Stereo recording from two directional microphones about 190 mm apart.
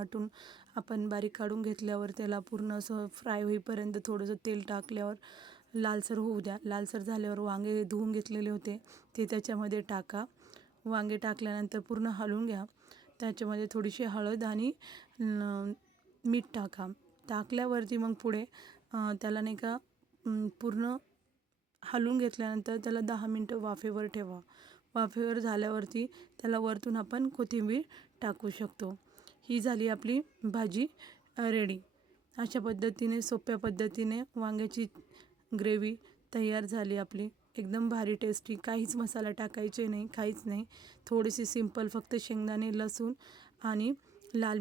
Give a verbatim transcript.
वाटून आपण बारीक काढून घेतल्यावर त्याला पूर्ण असं फ्राय होईपर्यंत थोडंसं तेल टाकल्यावर लालसर होऊ द्या. लालसर झाल्यावर वांगे धुवून घेतलेले होते ते त्याच्यामध्ये टाका. वांगे टाकल्यानंतर पूर्ण हलवून घ्या. त्याच्यामध्ये थोडीशी हळद आणि मीठ टाका. टाकल्यावरती मग पुढे त्याला नाही का पूर्ण हलवून घेतल्यानंतर त्याला दहा मिनटं वाफेवर ठेवा. वाफेवर झाल्यावरती त्याला वरतून आपण कोथिंबीर टाकू शकतो. ही झाली आपली भाजी रेडी. अशा पद्धतीने सोप्या पद्धतीने वांग्याची ग्रेव्ही तयार झाली आपली. एकदम भारी टेस्टी. काहीच मसाला टाकायचे नाही, काहीच नाही. थोडीशी सिंपल फक्त शेंगदाणे, लसूण आणि लाल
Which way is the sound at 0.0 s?
25° right (ahead or behind).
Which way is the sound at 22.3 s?
25° right (ahead or behind).